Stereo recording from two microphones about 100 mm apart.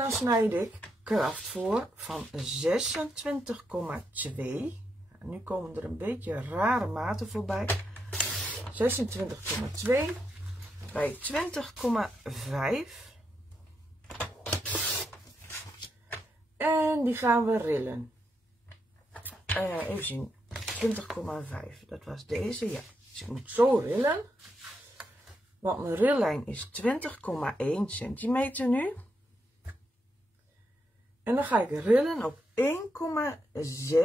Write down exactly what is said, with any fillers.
Dan snijd ik kracht voor van zesentwintig komma twee. Nu komen er een beetje rare maten voorbij. zesentwintig komma twee bij twintig komma vijf. En die gaan we rillen. Uh, even zien. twintig komma vijf. Dat was deze. Ja. Dus ik moet zo rillen. Want mijn rillijn is twintig komma één centimeter nu. En dan ga ik rillen op één komma zes.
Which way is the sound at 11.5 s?
Centre (ahead or behind).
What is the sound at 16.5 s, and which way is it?
Speech, 20° right (ahead or behind).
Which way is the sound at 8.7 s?
25° right (ahead or behind).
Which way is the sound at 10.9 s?
15° left (ahead or behind).